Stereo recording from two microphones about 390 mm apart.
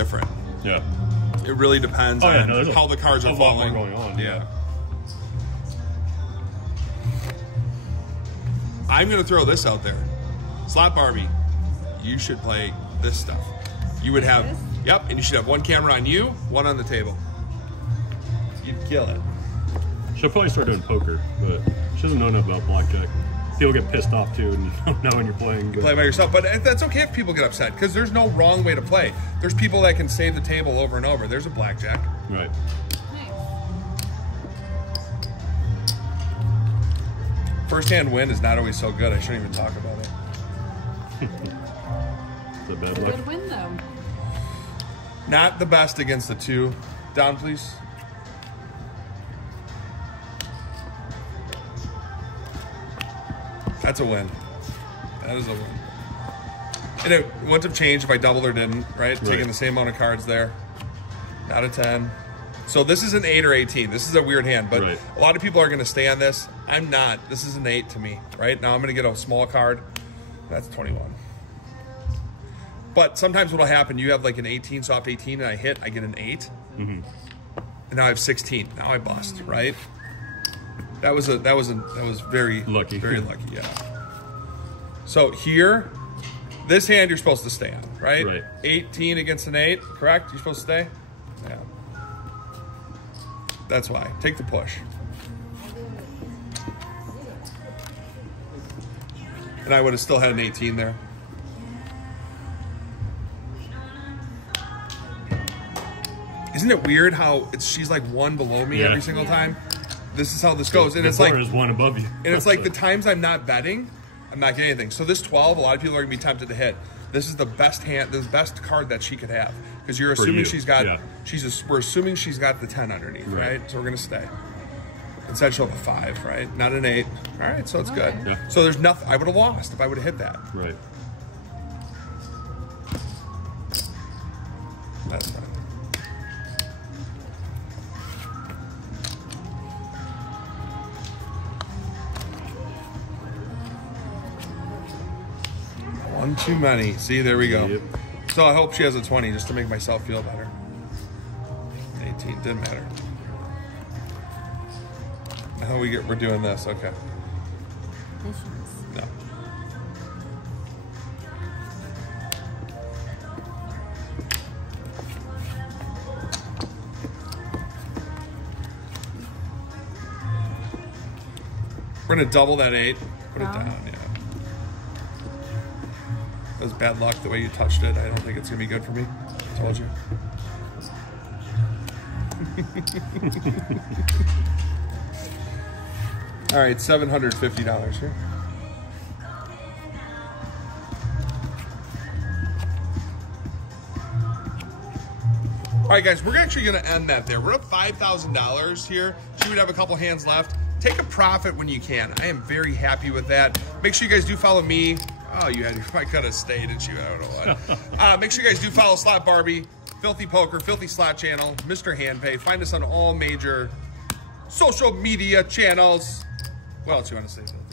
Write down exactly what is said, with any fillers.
different. Yeah. It really depends oh, on yeah, no, how a, the cards are falling. Going on. Yeah. yeah. I'm going to throw this out there. Slot Barbie, you should play this stuff. You would have, yep, and you should have one camera on you, one on the table. You'd kill it. She'll probably start doing poker, but she doesn't know enough about blackjack. People get pissed off too, and you don't know when you're playing. You play by yourself, but that's okay if people get upset, because there's no wrong way to play. There's people that can save the table over and over. There's a blackjack. Right. First-hand win is not always so good. I shouldn't even talk about it. It's a bad it's a good win, though. Not the best against the two. Down, please. That's a win. That is a win. And it wouldn't have changed if I doubled or didn't, right? right? Taking the same amount of cards there. Not a ten. So this is an eight or eighteen. This is a weird hand, but right. a lot of people are going to stay on this. I'm not. This is an eight to me, right? Now I'm going to get a small card. That's twenty-one. But sometimes what will happen, you have like an eighteen, soft eighteen, and I hit, I get an eight. Mm-hmm. And now I have sixteen. Now I bust, right? That was a that was a that was very lucky. Very lucky, yeah. So here, this hand you're supposed to stay on, right? Right. eighteen against an eight, correct? You're supposed to stay? Yeah. That's why. Take the push. And I would have still had an eighteen there. Isn't it weird how it's she's like one below me yeah. every single time? This is how this goes. And the it's like is one above you. And it's like the times I'm not betting, I'm not getting anything. So this twelve, a lot of people are gonna be tempted to hit. This is the best hand, the best card that she could have. Because you're assuming you. she's got, yeah. she's a, we're assuming she's got the ten underneath, right? right? So we're gonna stay. Instead she'll have a five, right? Not an eight. All right, so it's good. Yeah. So there's nothing, I would have lost if I would have hit that. Right. That's fine. One too many. See, there we go. Yep. So I hope she has a twenty just to make myself feel better. eighteen, didn't matter. Now we get, we're doing this, okay. No. We're gonna double that eight, put wow. it down, yeah. That was bad luck the way you touched it. I don't think it's gonna be good for me. I told you. All right, seven hundred fifty dollars here. All right, guys, we're actually gonna end that there. We're at five thousand dollars here. She would have a couple hands left. Take a profit when you can. I am very happy with that. Make sure you guys do follow me. Oh, you had, I could have stayed, didn't you? I don't know what. uh, make sure you guys do follow Slot Barbie, Filthy Poker, Filthy Slot Channel, Mister Handpay. Find us on all major social media channels. What else you want to say, Filthy?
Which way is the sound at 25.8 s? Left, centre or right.
Left.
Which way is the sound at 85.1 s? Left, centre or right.
Left.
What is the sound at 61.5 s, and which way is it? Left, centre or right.
A man's voice, left.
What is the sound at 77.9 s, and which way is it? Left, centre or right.
A man's voice, left.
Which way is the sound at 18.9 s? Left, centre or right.
Left.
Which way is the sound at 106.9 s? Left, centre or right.
Left.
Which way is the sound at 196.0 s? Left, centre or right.
Left.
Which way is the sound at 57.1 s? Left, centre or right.
Left.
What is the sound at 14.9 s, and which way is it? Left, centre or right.
A man's voice, left.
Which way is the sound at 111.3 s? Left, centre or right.
Right.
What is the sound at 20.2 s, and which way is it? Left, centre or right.
Speech, right.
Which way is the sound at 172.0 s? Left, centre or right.
Left.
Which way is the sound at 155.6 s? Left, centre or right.
Left.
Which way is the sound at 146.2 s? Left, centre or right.
Left.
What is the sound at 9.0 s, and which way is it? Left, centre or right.
A man's voice, left.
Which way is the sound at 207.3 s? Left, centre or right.
Right.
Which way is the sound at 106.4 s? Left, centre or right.
Left.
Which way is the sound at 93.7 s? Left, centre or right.
Left.